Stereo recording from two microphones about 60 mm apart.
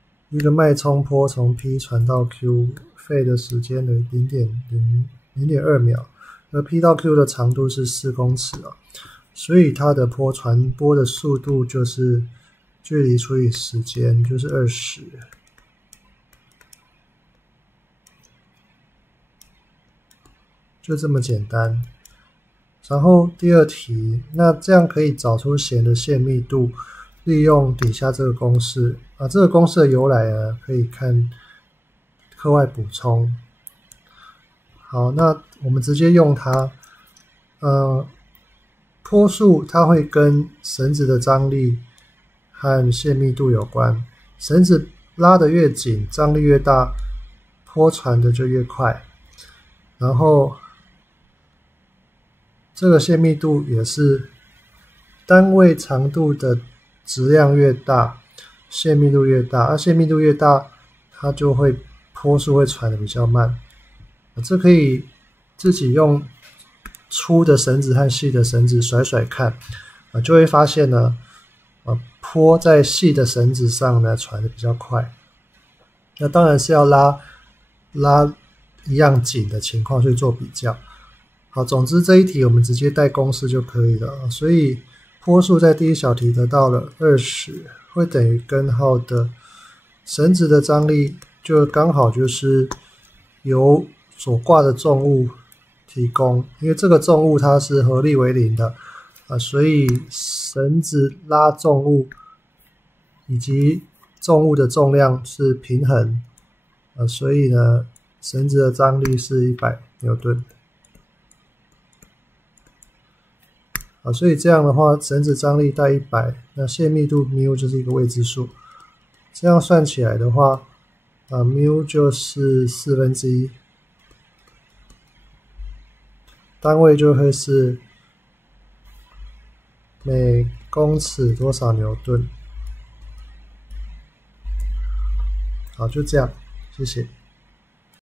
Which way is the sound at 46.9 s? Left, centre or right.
Right.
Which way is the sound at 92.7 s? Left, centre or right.
Right.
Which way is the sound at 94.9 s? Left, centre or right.
Right.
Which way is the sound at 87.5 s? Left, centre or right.
Right.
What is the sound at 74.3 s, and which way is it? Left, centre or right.
Speech, right.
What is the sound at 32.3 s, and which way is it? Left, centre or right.
Speech, centre.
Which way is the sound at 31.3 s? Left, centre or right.
Right.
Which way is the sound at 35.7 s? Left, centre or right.
Centre.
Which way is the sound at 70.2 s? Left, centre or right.
Centre.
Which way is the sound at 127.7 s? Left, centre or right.
Right.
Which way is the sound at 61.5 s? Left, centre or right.
Right.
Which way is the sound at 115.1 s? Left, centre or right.
Centre.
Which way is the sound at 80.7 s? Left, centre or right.
Right.